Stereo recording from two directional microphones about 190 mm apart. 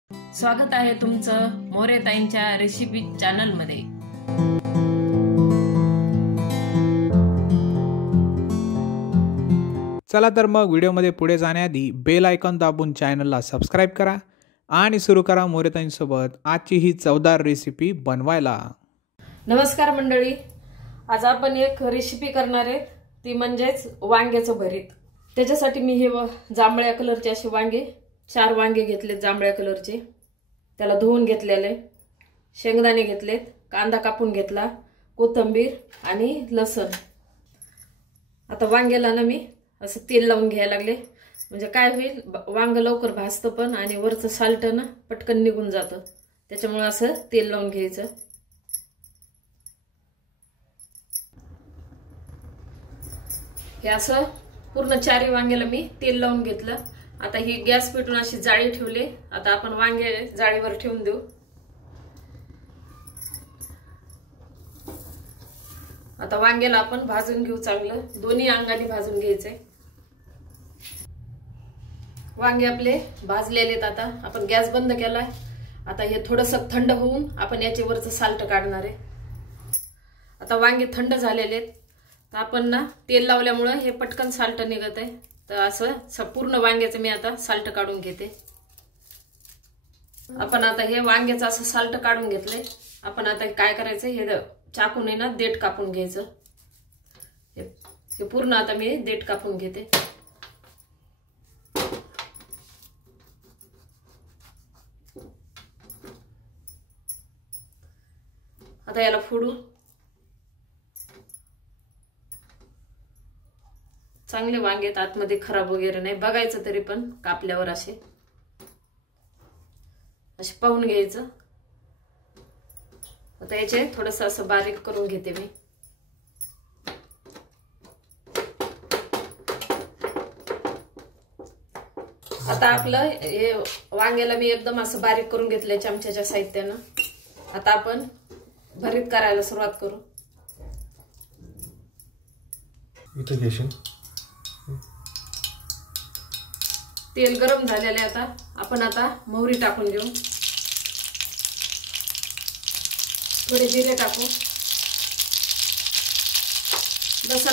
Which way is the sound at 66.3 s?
55° right (ahead or behind).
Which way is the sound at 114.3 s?
50° right (ahead or behind).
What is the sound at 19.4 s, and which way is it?
A woman's voice, 40° right (ahead or behind).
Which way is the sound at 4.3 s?
Centre (ahead or behind).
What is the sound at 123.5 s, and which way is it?
A woman's voice, 50° right (ahead or behind).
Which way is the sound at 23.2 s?
30° right (ahead or behind).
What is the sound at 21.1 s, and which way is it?
A woman's voice, 20° right (ahead or behind).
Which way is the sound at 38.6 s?
45° right (ahead or behind).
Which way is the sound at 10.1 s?
50° left (ahead or behind).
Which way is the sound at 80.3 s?
55° right (ahead or behind).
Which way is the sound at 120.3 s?
55° right (ahead or behind).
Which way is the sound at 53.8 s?
55° right (ahead or behind).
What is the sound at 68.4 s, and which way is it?
A woman's voice, 60° right (ahead or behind).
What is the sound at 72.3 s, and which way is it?
A woman's voice, 50° right (ahead or behind).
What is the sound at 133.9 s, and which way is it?
A woman's voice, 50° right (ahead or behind).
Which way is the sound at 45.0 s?
45° right (ahead or behind).